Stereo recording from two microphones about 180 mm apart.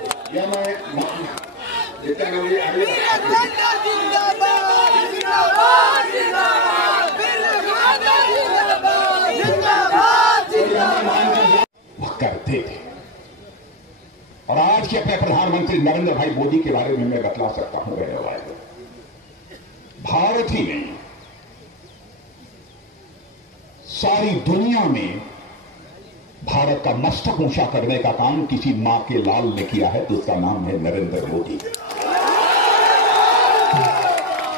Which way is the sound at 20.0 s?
50° left (ahead or behind).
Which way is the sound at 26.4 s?
50° left (ahead or behind).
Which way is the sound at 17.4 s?
35° left (ahead or behind).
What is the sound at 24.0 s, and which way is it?
Speech, 55° left (ahead or behind).